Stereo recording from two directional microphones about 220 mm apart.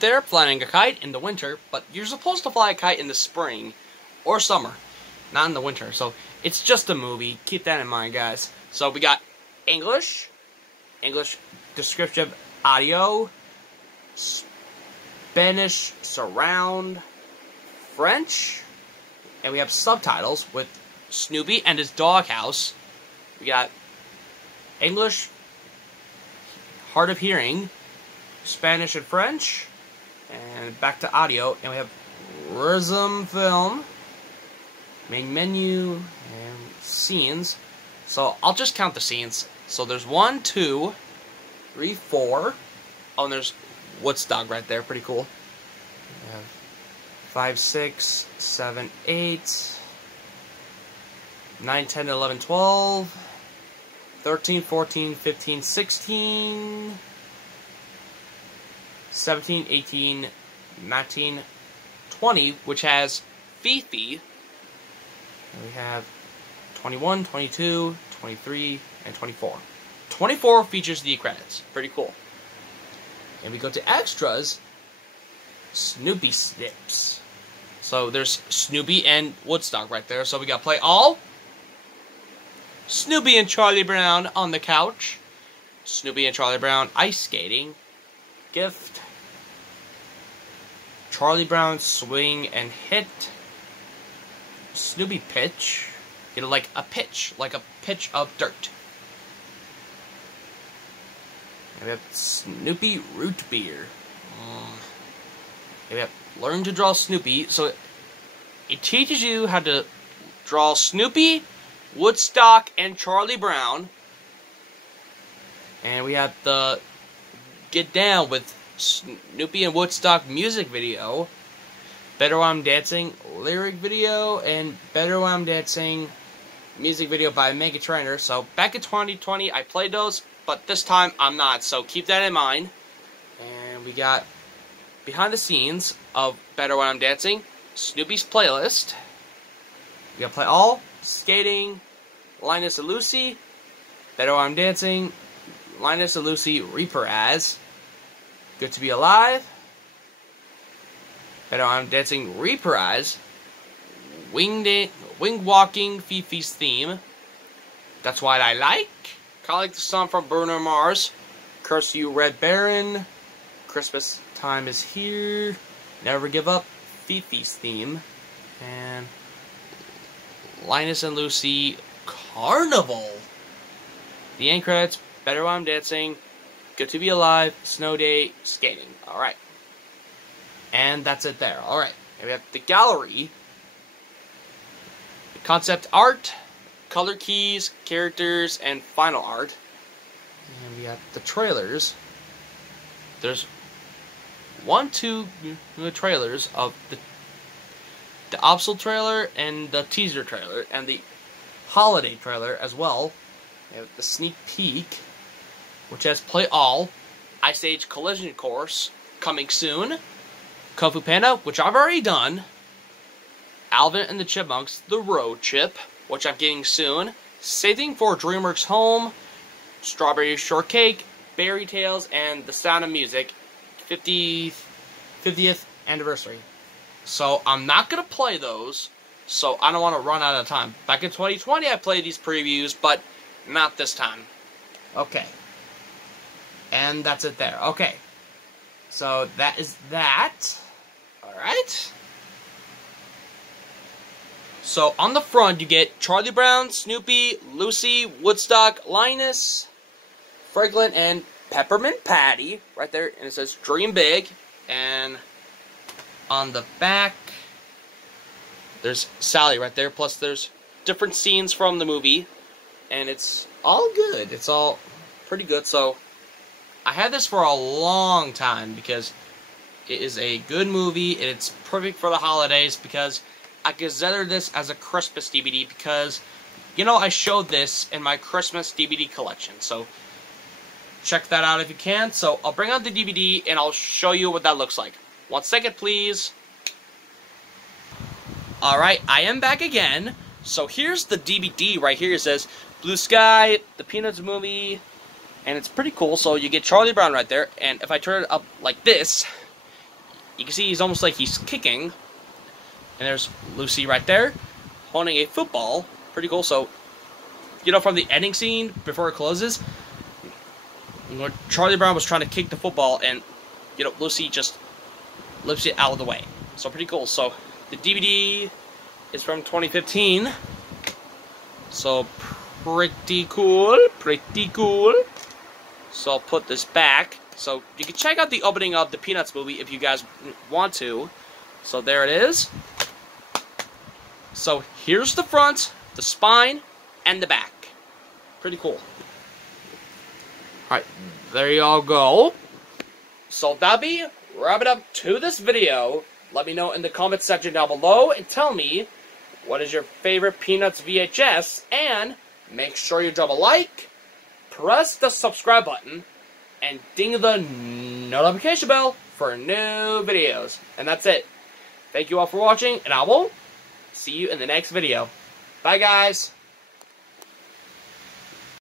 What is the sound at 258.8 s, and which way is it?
Speech, 5° left (ahead or behind).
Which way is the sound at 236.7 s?
10° left (ahead or behind).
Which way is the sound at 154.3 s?
Centre (ahead or behind).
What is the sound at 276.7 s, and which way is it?
Speech, 5° right (ahead or behind).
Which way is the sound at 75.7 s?
15° left (ahead or behind).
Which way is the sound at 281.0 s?
5° right (ahead or behind).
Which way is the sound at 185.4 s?
5° left (ahead or behind).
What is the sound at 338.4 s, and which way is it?
Speech, 20° left (ahead or behind).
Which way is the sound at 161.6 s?
10° left (ahead or behind).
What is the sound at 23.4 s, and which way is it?
Speech, 10° left (ahead or behind).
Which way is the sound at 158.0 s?
5° left (ahead or behind).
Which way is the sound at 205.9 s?
10° left (ahead or behind).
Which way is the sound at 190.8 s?
15° left (ahead or behind).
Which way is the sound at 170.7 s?
Centre (ahead or behind).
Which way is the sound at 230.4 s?
5° right (ahead or behind).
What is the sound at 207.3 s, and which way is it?
Speech, 5° right (ahead or behind).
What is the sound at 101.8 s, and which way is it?
Speech, 10° left (ahead or behind).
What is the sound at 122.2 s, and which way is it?
Speech, 5° left (ahead or behind).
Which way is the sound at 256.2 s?
5° right (ahead or behind).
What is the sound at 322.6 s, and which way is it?
Speech, centre (ahead or behind).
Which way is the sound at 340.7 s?
5° right (ahead or behind).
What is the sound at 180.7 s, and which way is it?
Speech, 10° left (ahead or behind).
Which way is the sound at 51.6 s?
10° left (ahead or behind).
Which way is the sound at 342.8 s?
5° left (ahead or behind).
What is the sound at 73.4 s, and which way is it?
Speech, 15° left (ahead or behind).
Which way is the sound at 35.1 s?
15° left (ahead or behind).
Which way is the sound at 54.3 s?
15° left (ahead or behind).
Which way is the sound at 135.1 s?
10° left (ahead or behind).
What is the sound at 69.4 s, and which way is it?
Speech, 15° left (ahead or behind).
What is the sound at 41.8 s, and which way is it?
Speech, 15° left (ahead or behind).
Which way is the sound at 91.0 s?
10° left (ahead or behind).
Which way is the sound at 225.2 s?
15° left (ahead or behind).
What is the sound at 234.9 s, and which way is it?
Speech, 15° left (ahead or behind).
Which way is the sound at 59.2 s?
10° left (ahead or behind).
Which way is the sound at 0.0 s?
Centre (ahead or behind).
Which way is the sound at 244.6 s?
5° right (ahead or behind).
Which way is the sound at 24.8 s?
10° left (ahead or behind).